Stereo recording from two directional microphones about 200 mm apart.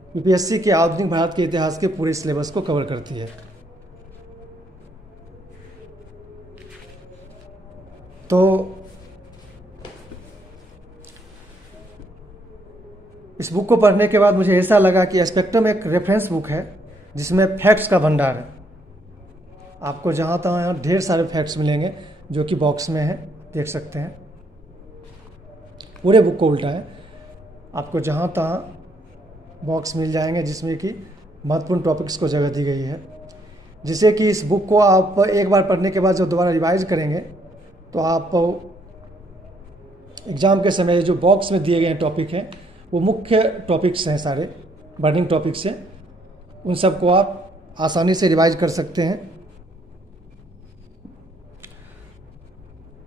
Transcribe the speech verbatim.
UPSC के आधुनिक भारत के इतिहास के पूरे सिलेबस को कवर करती है। तो इस बुक को पढ़ने के बाद मुझे ऐसा लगा कि स्पेक्ट्रम एक रेफरेंस बुक है जिसमें फैक्ट्स का भंडार है। आपको जहाँ तहाँ ढेर सारे फैक्ट्स मिलेंगे जो कि बॉक्स में है, देख सकते हैं। पूरे बुक को उल्टा है, आपको जहाँ तहाँ बॉक्स मिल जाएंगे जिसमें कि महत्वपूर्ण टॉपिक्स को जगह दी गई है, जिससे कि इस बुक को आप एक बार पढ़ने के बाद जब दोबारा रिवाइज करेंगे तो आप एग्ज़ाम के समय जो बॉक्स में दिए गए टॉपिक हैं वो मुख्य टॉपिक्स हैं, सारे बर्निंग टॉपिक्स हैं, उन सबको आप आसानी से रिवाइज कर सकते हैं।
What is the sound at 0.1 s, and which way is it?
A man's voice, 20° right (ahead or behind).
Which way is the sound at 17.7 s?
10° right (ahead or behind).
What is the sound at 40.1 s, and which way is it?
A man's voice, 20° right (ahead or behind).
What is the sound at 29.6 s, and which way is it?
A man's voice, 15° right (ahead or behind).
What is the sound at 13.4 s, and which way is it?
A man's voice, 15° right (ahead or behind).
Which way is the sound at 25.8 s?
25° right (ahead or behind).